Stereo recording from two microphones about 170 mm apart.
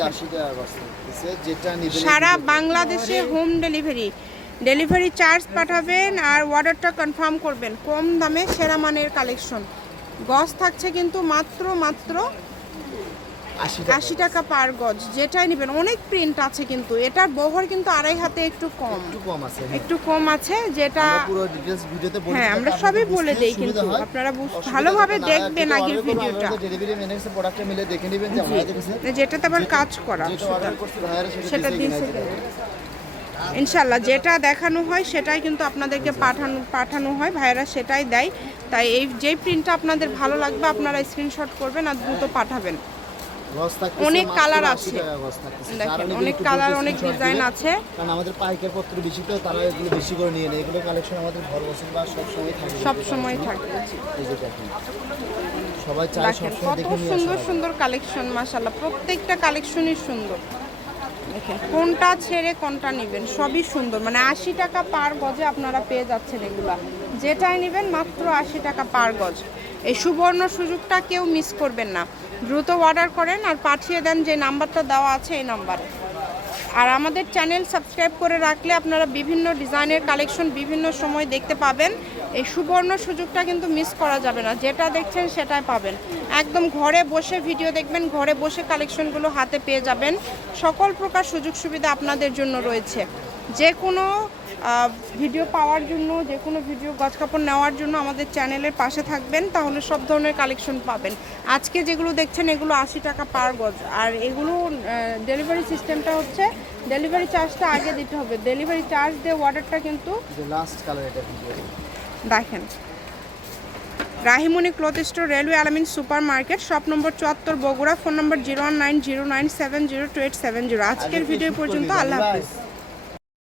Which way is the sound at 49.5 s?
35° right (ahead or behind).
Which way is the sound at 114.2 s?
Centre (ahead or behind).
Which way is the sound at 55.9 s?
35° right (ahead or behind).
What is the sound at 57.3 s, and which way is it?
Speech, 5° left (ahead or behind).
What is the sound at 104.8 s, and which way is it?
Speech, centre (ahead or behind).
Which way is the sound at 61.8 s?
5° left (ahead or behind).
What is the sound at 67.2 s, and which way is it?
Speech, centre (ahead or behind).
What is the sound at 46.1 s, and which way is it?
A woman's voice, centre (ahead or behind).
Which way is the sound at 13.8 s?
20° left (ahead or behind).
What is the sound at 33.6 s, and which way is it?
Speech, 5° right (ahead or behind).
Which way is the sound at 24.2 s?
Centre (ahead or behind).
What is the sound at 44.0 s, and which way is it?
Speech, centre (ahead or behind).